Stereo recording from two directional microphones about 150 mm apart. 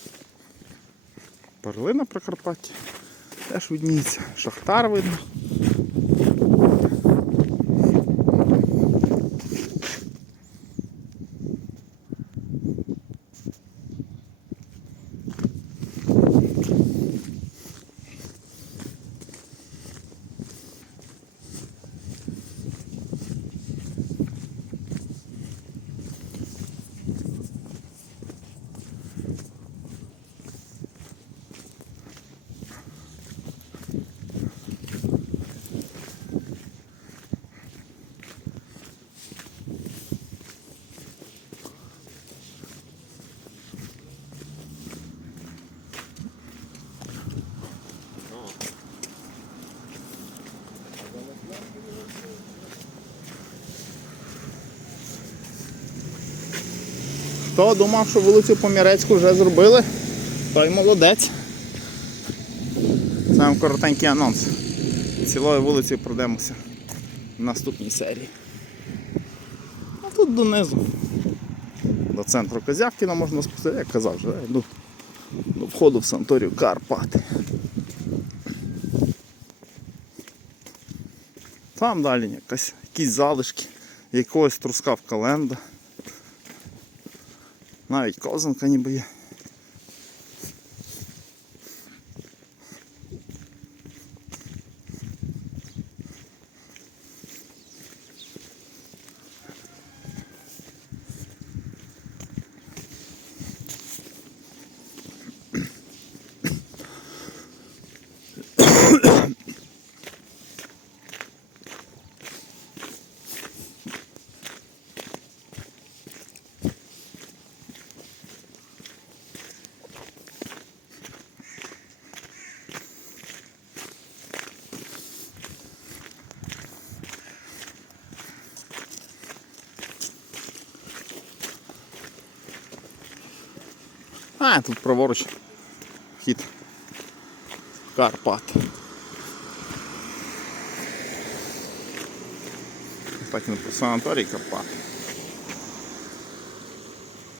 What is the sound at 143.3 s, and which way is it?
Speech, 10° left (ahead or behind).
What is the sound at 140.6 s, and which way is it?
Vehicle, 70° left (ahead or behind).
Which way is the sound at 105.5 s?
25° left (ahead or behind).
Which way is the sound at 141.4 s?
90° left.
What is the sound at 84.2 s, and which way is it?
Speech, 20° left (ahead or behind).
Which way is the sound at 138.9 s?
30° left (ahead or behind).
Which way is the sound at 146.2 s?
35° right (ahead or behind).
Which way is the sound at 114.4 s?
5° left (ahead or behind).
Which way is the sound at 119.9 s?
5° left (ahead or behind).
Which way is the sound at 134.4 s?
35° left (ahead or behind).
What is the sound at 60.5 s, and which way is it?
Speech, 90° left.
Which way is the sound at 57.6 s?
20° right (ahead or behind).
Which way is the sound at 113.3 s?
5° left (ahead or behind).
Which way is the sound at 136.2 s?
25° left (ahead or behind).